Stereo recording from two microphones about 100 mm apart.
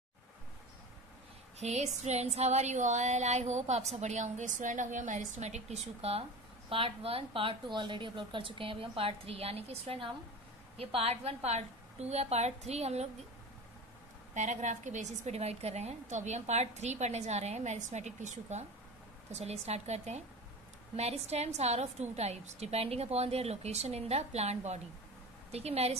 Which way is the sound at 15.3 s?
90° right.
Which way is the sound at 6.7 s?
70° right (ahead or behind).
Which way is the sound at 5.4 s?
90° right.